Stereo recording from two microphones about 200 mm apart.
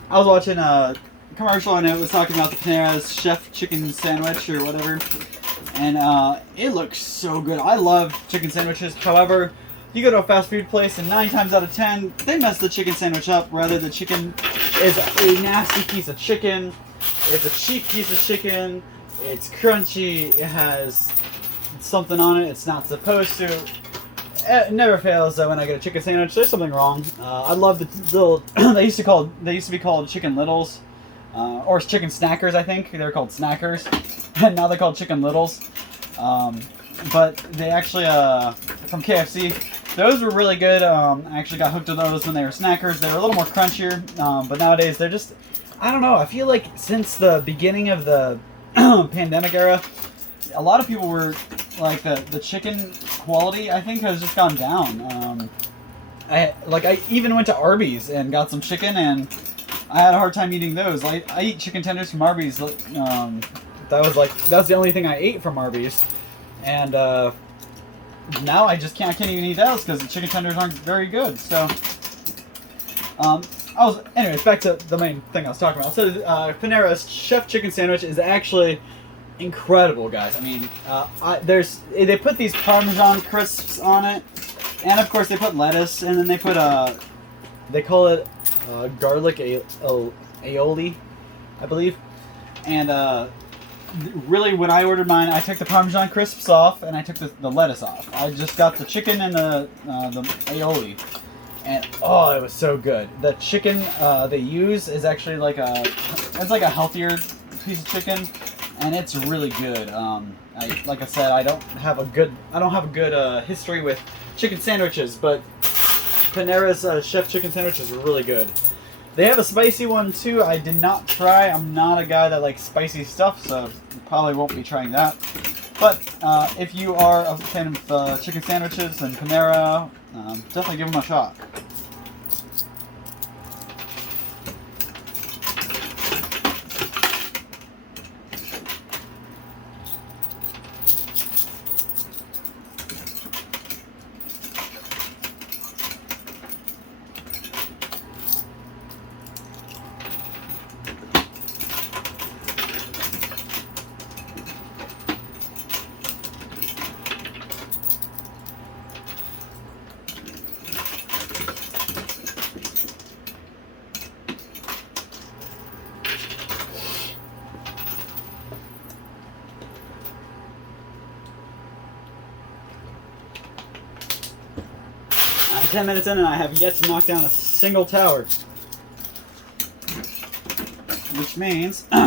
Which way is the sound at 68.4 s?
50° left (ahead or behind).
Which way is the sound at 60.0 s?
20° left (ahead or behind).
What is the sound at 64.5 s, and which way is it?
Speech, 55° left (ahead or behind).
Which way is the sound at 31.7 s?
45° left (ahead or behind).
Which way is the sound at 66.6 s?
55° left (ahead or behind).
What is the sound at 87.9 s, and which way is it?
Speech, 50° left (ahead or behind).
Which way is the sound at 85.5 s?
25° left (ahead or behind).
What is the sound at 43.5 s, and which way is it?
Speech, 25° left (ahead or behind).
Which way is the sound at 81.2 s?
45° left (ahead or behind).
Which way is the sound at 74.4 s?
50° left (ahead or behind).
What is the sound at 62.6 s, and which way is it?
Speech, 20° left (ahead or behind).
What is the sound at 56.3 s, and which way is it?
Speech, 55° left (ahead or behind).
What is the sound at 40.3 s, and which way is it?
Speech, 50° left (ahead or behind).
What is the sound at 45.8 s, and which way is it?
Speech, 55° left (ahead or behind).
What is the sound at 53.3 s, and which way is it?
Speech, 20° left (ahead or behind).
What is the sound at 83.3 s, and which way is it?
Speech, 45° left (ahead or behind).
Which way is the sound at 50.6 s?
20° left (ahead or behind).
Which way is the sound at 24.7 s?
60° left (ahead or behind).